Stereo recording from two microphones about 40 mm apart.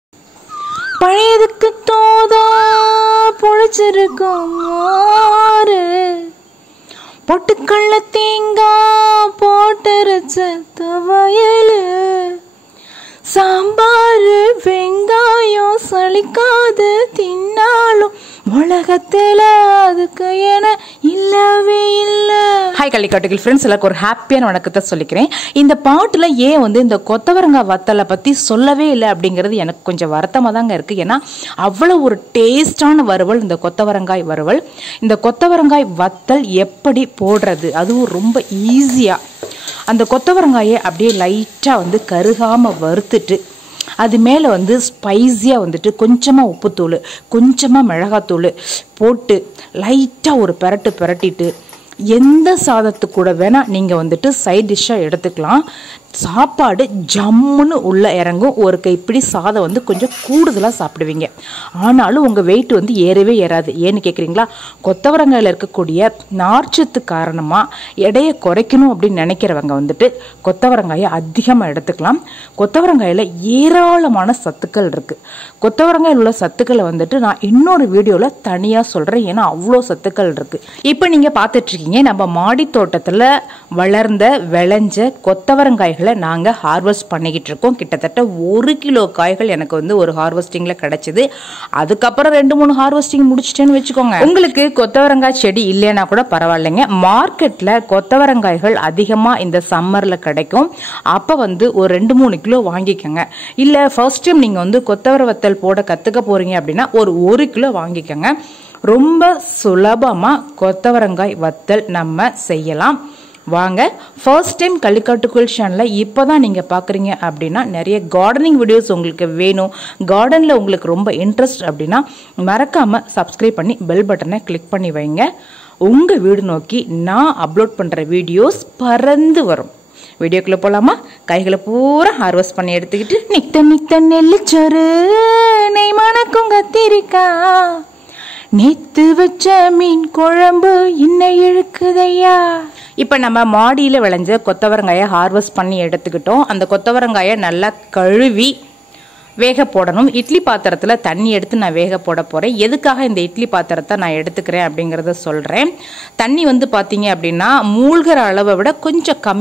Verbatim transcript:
பழையதுக்கு தோதா பொழிச்சிருக்கும் மாறு பொட்டுக்கள்ள தேங்காய் போட்டரைச்ச துவையல் சாம்பார் வெங்காயம் சலிக்காது தின்னாலும் உலகத்துல அதுக்கு என இல்லவே இல்லை. ஹாய் கள்ளிக்காட்டுகள் ஃப்ரெண்ட்ஸ், எல்லாருக்கும் ஒரு ஹாப்பியான வணக்கத்தை சொல்லிக்கிறேன். இந்த பாட்டில் ஏன் வந்து இந்த கொத்தவரங்காய் வத்தலை பற்றி சொல்லவே இல்லை அப்படிங்கிறது எனக்கு கொஞ்சம் வருத்தமாக தாங்க இருக்குது. ஏன்னா அவ்வளோ ஒரு டேஸ்டான வறுவல் இந்த கொத்தவரங்காய் வறுவல். இந்த கொத்தவரங்காய் வத்தல் எப்படி போடுறது, அதுவும் ரொம்ப ஈஸியாக அந்த கொத்தவரங்காயை அப்படியே லைட்டாக வந்து கருகாமல் வறுத்துட்டு அது மேலே வந்து ஸ்பைஸியாக வந்துட்டு கொஞ்சமாக உப்புத்தூள் கொஞ்சமாக மிளகாத்தூள் போட்டு லைட்டாக ஒரு பெரட்டு பெரட்டிட்டு எந்த சாதத்து கூட வேணால் நீங்கள் வந்துட்டு சைட் டிஷ்ஷாக எடுத்துக்கலாம். சாப்பாடு ஜம்முன்னு உள்ளே இறங்கும். ஒரு கைப்பிடி சாதம் வந்து கொஞ்சம் கூடுதலாக சாப்பிடுவீங்க. ஆனாலும் உங்கள் வெயிட் வந்து ஏறவே ஏறாது. ஏன்னு கேட்குறீங்களா? கொத்தவரங்காயில் இருக்கக்கூடிய நார்ச்சத்து காரணமாக எடையை குறைக்கணும் அப்படின்னு நினைக்கிறவங்க வந்துட்டு கொத்தவரங்காயை அதிகமாக எடுத்துக்கலாம். கொத்தவரங்காயில் ஏராளமான சத்துக்கள் இருக்குது. கொத்தவரங்காயில் உள்ள சத்துக்களை வந்துட்டு நான் இன்னொரு வீடியோவில் தனியாக சொல்கிறேன். ஏன்னா அவ்வளோ சத்துக்கள் இருக்குது. இப்போ நீங்கள் பார்த்துட்ருக்கீங்க நம்ம மாடி தோட்டத்தில் வளர்ந்த விளைஞ்ச கொத்தவரங்காய்கள் நாங்கள் ஹார்வெஸ்ட் பண்ணிக்கிட்டு இருக்கோம். கிட்டத்தட்ட ஒரு கிலோ காய்கள் எனக்கு வந்து ஒரு ஹார்வெஸ்டிங்கில் கிடைச்சிது. அதுக்கப்புறம் ரெண்டு மூணு ஹார்வெஸ்டிங் முடிச்சிட்டேன்னு வச்சுக்கோங்க. உங்களுக்கு கொத்தவரங்காய் செடி இல்லைன்னா கூட பரவாயில்லைங்க. மார்க்கெட்டில் கொத்தவரங்காய்கள் அதிகமாக இந்த சம்மரில் கிடைக்கும். அப்போ வந்து ஒரு ரெண்டு மூணு கிலோ வாங்கிக்கோங்க. இல்லை ஃபர்ஸ்ட் டைம் நீங்கள் வந்து கொத்தவர வத்தல் போட கற்றுக்க போகிறீங்க அப்படின்னா ஒரு ஒரு கிலோ வாங்கிக்கோங்க. ரொம்ப சுலபமாக கொத்தவரங்காய் வத்தல் நம்ம செய்யலாம். வாங்க. ஃபர்ஸ்ட் டைம் கள்ளிக்காட்டுக்குள் சேனலில் இப்போ தான் நீங்கள் பார்க்குறீங்க அப்படின்னா நிறைய கார்டனிங் வீடியோஸ் உங்களுக்கு வேணும், கார்டனில் உங்களுக்கு ரொம்ப இன்ட்ரெஸ்ட் அப்படின்னா மறக்காமல் சப்ஸ்கிரைப் பண்ணி பெல் பட்டனை கிளிக் பண்ணி வைங்க. உங்கள் வீடு நோக்கி நான் அப்லோட் பண்ணுற வீடியோஸ் பறந்து வரும். வீடியோக்குள்ளே போகலாமா? கைகளை பூரா ஹார்வெஸ்ட் பண்ணி எடுத்துக்கிட்டு நித்த நித்த நெல்லிச்சோறு நெய் மணக்கும் கத்திரிக்கா நேத்து வச்ச மீன் குழம்பு இன்னும் இழுக்குதையா. இப்போ நம்ம மாடியில் விளைஞ்ச கொத்தவரங்காயை ஹார்வெஸ்ட் பண்ணி எடுத்துக்கிட்டோம். அந்த கொத்தவரங்காயை நல்லா கழுவி வேக போடணும். இட்லி பாத்திரத்தில் தண்ணி எடுத்து நான் வேக போட போகிறேன். எதுக்காக இந்த இட்லி பாத்திரத்தை நான் எடுத்துக்கிறேன் அப்படிங்கிறத சொல்கிறேன். தண்ணி வந்து பார்த்தீங்க அப்படின்னா மூழ்கிற அளவை விட கொஞ்சம் கம்மி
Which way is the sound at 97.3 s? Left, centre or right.
Left.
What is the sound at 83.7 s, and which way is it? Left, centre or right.
Speech, centre.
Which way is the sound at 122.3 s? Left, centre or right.
Left.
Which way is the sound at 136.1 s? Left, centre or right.
Centre.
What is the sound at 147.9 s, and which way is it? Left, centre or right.
Speech, centre.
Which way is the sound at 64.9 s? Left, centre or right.
Left.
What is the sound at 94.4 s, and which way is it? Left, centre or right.
A woman's voice, left.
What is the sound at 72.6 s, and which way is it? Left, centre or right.
Speech, left.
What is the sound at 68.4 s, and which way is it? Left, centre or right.
Speech, centre.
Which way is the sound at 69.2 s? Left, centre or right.
Left.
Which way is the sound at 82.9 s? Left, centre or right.
Left.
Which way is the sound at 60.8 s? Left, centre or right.
Centre.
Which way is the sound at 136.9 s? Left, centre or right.
Left.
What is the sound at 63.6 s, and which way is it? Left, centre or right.
Speech, left.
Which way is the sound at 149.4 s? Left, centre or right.
Left.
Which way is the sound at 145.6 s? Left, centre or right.
Left.